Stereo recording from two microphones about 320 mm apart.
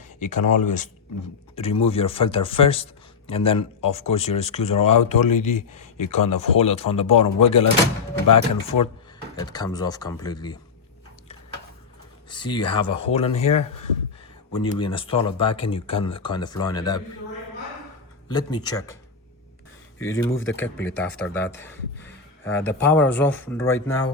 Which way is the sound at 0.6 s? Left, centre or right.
Left.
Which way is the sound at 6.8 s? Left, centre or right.
Left.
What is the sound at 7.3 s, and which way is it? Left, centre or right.
Speech, left.